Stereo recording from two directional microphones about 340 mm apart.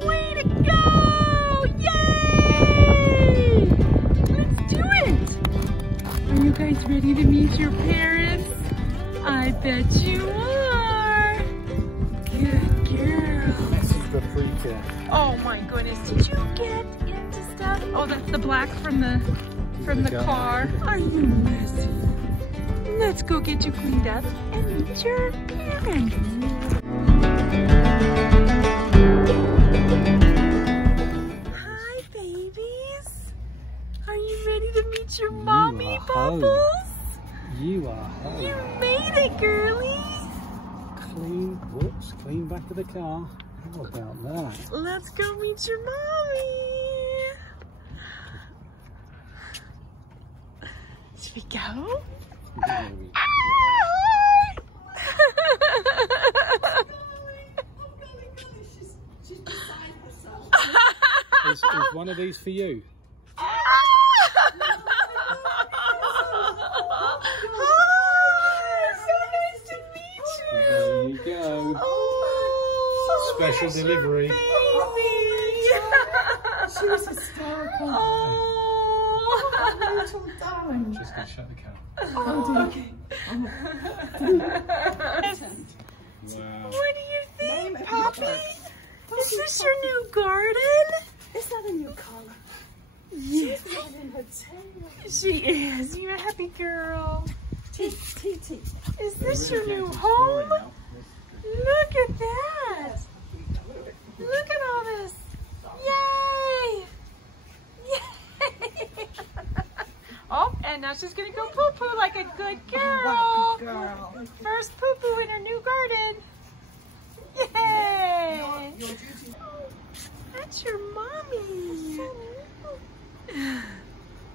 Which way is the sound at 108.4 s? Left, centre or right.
Centre.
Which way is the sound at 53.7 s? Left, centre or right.
Centre.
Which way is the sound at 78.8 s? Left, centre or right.
Centre.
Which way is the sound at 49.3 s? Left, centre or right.
Centre.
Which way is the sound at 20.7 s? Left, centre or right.
Centre.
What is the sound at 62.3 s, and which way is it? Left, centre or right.
Speech, centre.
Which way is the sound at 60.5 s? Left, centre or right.
Centre.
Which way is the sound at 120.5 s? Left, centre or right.
Centre.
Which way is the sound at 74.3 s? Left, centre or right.
Centre.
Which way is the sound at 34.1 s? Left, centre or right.
Centre.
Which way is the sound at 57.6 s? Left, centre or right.
Centre.